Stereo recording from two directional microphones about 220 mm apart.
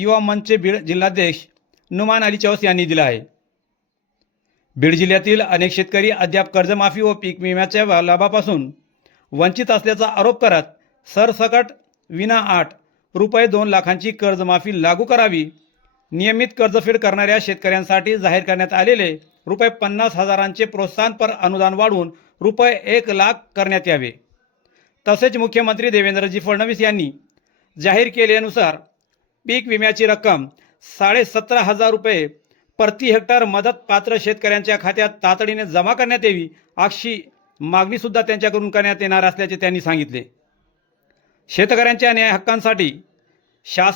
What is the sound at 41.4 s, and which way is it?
Speech, 40° left (ahead or behind).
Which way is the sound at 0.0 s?
40° left (ahead or behind).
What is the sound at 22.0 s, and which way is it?
Speech, 45° left (ahead or behind).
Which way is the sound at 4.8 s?
40° left (ahead or behind).